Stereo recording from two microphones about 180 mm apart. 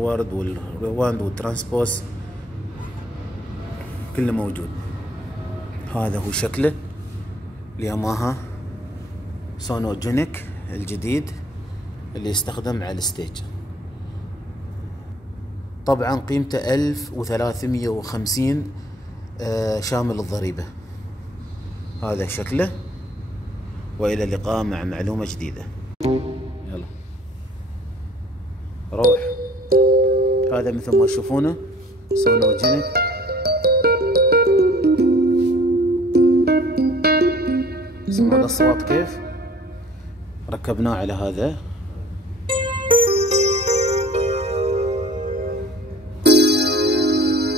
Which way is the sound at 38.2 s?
65° right (ahead or behind).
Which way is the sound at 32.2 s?
60° right (ahead or behind).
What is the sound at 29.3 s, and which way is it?
Music, 55° right (ahead or behind).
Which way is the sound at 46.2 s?
70° right (ahead or behind).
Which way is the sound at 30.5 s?
5° left (ahead or behind).